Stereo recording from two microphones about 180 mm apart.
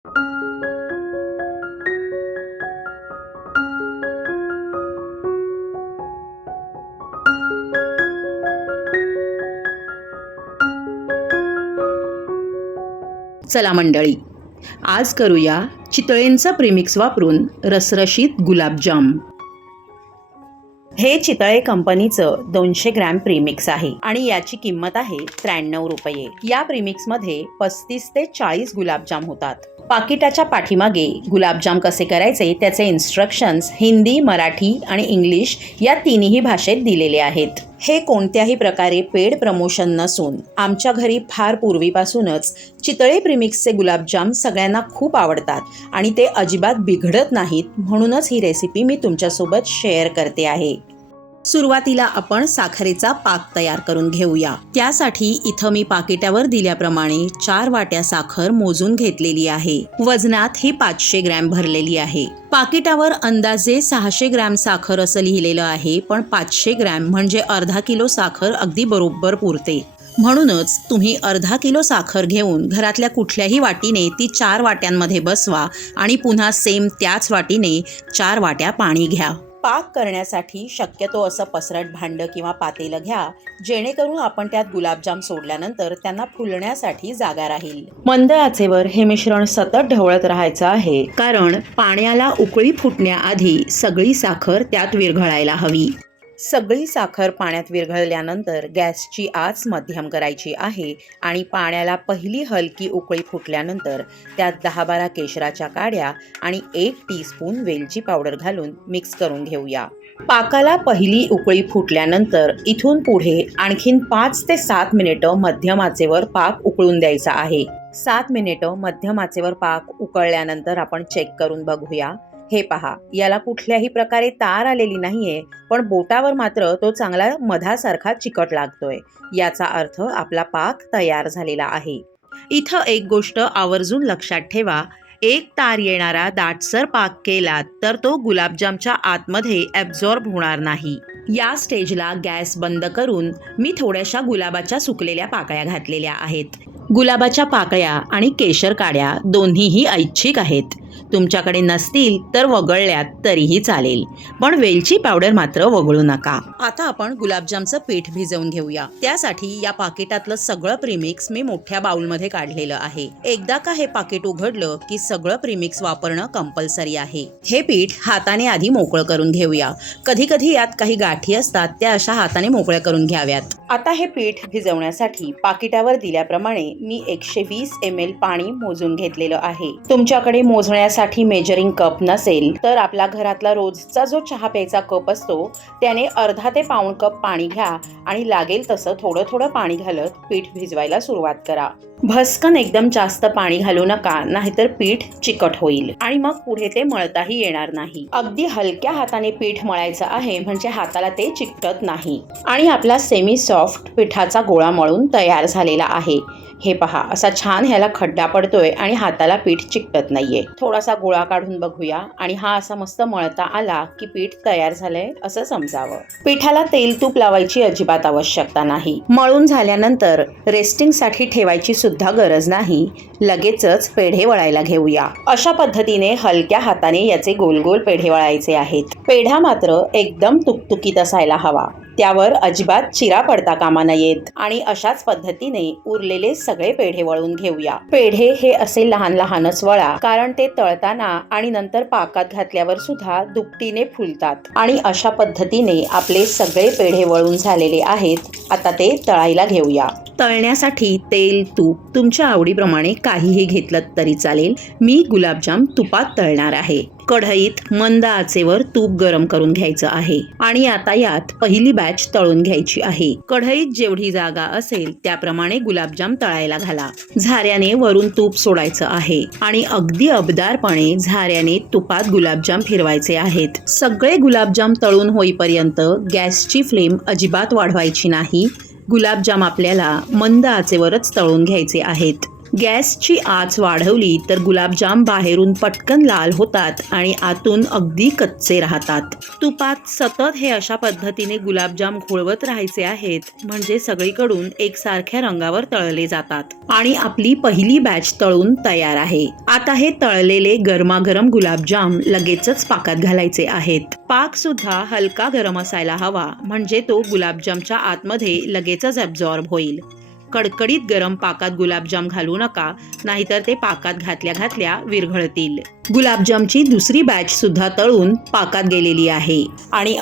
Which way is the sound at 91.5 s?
15° right (ahead or behind).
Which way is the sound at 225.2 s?
Centre (ahead or behind).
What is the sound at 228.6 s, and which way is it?
A woman's voice, 5° right (ahead or behind).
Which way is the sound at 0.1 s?
Centre (ahead or behind).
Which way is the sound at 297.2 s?
10° right (ahead or behind).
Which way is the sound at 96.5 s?
Centre (ahead or behind).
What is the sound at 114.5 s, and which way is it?
Speech, centre (ahead or behind).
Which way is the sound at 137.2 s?
Centre (ahead or behind).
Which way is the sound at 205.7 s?
Centre (ahead or behind).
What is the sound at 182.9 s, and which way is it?
A woman's voice, centre (ahead or behind).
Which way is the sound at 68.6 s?
5° right (ahead or behind).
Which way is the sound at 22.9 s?
Centre (ahead or behind).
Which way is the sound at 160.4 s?
5° right (ahead or behind).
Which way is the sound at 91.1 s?
15° right (ahead or behind).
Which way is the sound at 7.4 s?
Centre (ahead or behind).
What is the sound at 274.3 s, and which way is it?
Speech, 10° right (ahead or behind).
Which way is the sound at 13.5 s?
15° right (ahead or behind).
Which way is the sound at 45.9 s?
Centre (ahead or behind).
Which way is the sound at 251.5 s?
10° right (ahead or behind).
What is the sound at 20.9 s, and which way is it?
Speech, 5° right (ahead or behind).